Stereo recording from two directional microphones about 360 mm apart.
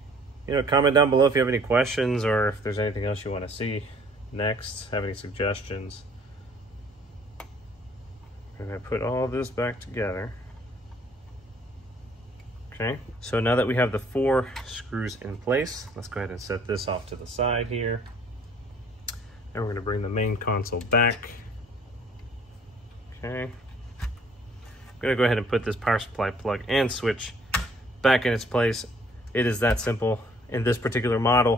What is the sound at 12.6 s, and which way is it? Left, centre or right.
Speech, centre.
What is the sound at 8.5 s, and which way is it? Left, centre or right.
Speech, centre.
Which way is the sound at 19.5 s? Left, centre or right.
Centre.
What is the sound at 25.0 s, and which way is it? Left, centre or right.
Speech, centre.